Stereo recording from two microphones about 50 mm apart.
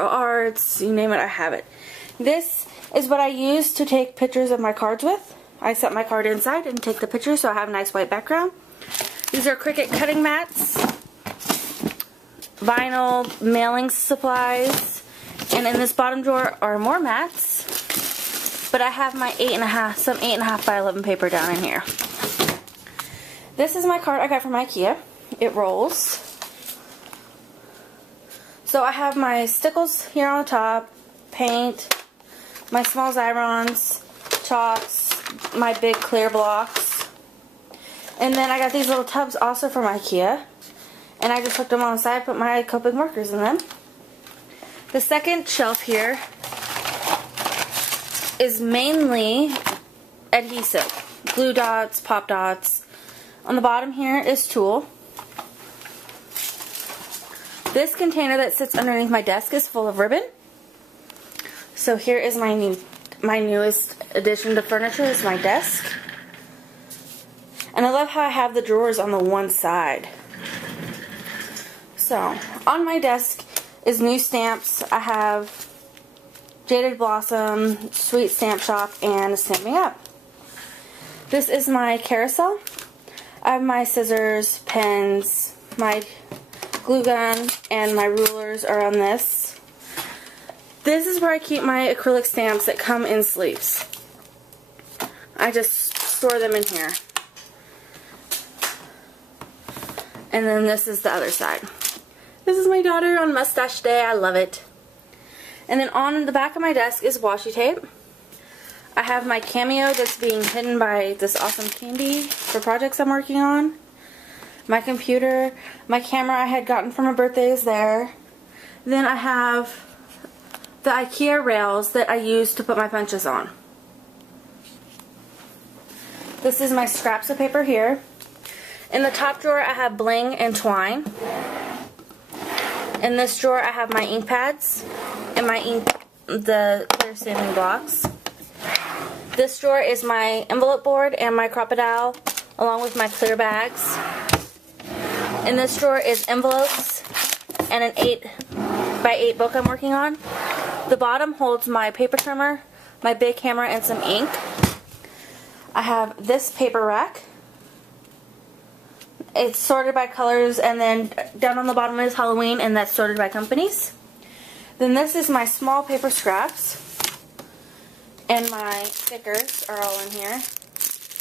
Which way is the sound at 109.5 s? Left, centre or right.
Right.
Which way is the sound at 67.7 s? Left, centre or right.
Centre.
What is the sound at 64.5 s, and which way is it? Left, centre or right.
Speech, left.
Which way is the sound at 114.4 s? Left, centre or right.
Centre.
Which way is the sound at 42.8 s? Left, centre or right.
Centre.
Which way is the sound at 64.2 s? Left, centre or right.
Left.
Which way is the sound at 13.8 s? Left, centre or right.
Centre.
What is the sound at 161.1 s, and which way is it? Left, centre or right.
Speech, centre.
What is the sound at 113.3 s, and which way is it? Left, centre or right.
Speech, right.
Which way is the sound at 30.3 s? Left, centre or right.
Right.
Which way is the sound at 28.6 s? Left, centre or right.
Centre.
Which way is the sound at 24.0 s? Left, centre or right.
Right.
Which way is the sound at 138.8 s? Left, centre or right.
Centre.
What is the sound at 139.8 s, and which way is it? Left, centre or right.
Speech, centre.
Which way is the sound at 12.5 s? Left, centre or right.
Centre.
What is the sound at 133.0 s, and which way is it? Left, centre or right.
Speech, centre.